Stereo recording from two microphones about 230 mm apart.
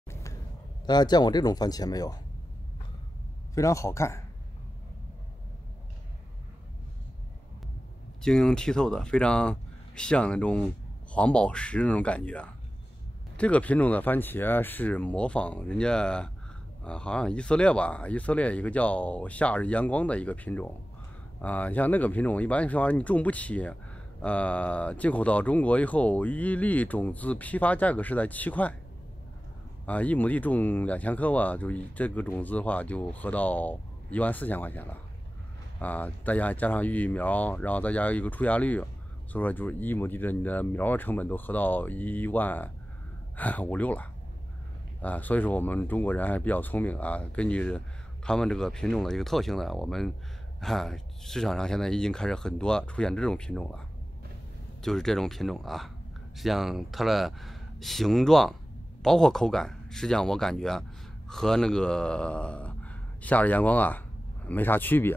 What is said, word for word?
大家见过这种番茄没有？非常好看，晶莹剔透的，非常像那种黄宝石那种感觉。这个品种的番茄是模仿人家，啊，好像以色列吧，以色列一个叫夏日阳光的一个品种，啊，你像那个品种一般情况下你种不起，呃，进口到中国以后，一粒种子批发价格是在七块。 啊，一亩地种两千颗吧，就这个种子的话，就合到一万四千块钱了。啊，再加加上育苗，然后再加一个出芽率，所以说就是一亩地的你的苗成本都合到一万五六了。啊，所以说我们中国人还比较聪明啊，根据他们这个品种的一个特性呢，我们啊市场上现在已经开始很多出现这种品种了，就是这种品种啊，实际上它的形状。 包括口感，实际上我感觉和那个夏日阳光啊没啥区别。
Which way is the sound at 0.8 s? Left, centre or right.
Centre.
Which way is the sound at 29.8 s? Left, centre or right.
Centre.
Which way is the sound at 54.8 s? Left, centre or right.
Centre.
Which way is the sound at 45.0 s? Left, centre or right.
Centre.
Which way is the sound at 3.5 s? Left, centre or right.
Centre.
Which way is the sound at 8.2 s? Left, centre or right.
Centre.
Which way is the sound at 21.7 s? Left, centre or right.
Centre.